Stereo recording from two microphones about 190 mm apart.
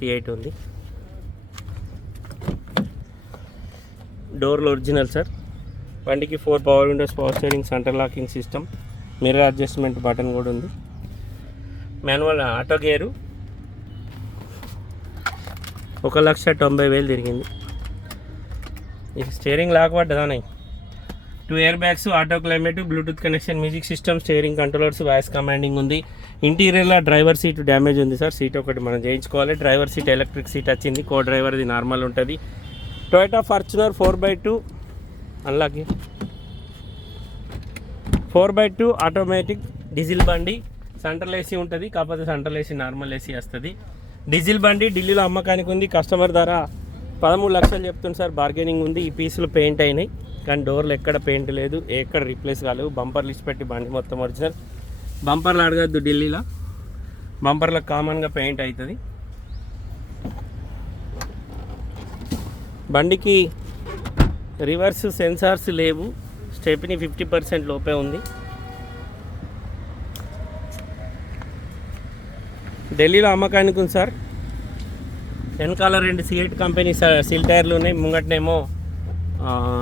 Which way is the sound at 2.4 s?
30° left (ahead or behind).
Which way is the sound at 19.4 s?
5° left (ahead or behind).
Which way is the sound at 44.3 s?
20° left (ahead or behind).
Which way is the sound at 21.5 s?
5° right (ahead or behind).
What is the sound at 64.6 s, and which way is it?
Speech, 15° left (ahead or behind).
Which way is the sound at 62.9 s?
20° left (ahead or behind).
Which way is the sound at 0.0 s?
15° left (ahead or behind).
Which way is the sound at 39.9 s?
15° left (ahead or behind).